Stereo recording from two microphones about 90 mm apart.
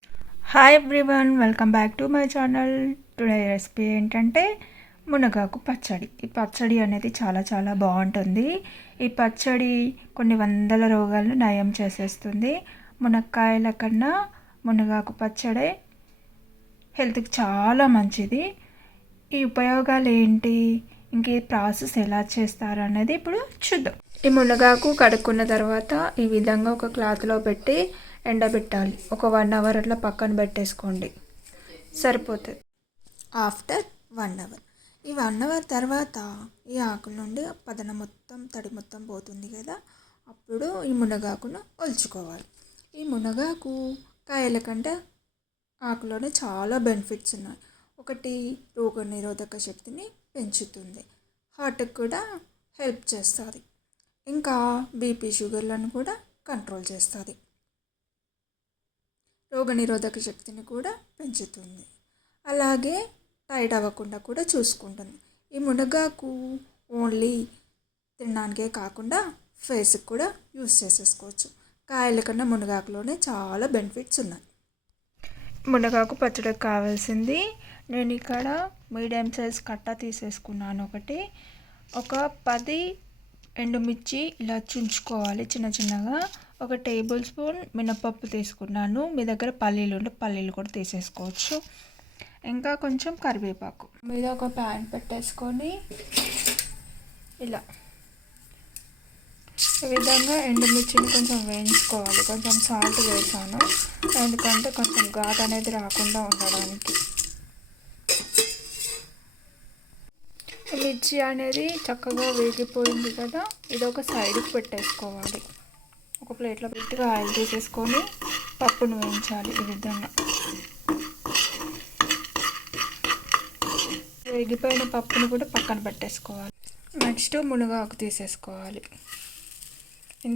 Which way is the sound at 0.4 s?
20° left (ahead or behind).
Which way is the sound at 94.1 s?
45° right (ahead or behind).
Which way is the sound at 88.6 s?
65° left (ahead or behind).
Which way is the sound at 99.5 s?
20° right (ahead or behind).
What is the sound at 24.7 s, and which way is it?
Speech, 10° right (ahead or behind).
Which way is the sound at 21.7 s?
30° left (ahead or behind).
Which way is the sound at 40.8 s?
35° left (ahead or behind).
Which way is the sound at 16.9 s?
30° left (ahead or behind).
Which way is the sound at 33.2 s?
60° left (ahead or behind).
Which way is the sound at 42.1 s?
65° left (ahead or behind).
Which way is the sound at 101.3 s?
10° right (ahead or behind).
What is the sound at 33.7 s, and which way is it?
A woman's voice, 45° left (ahead or behind).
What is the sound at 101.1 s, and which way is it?
Speech, 25° right (ahead or behind).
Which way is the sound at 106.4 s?
Centre (ahead or behind).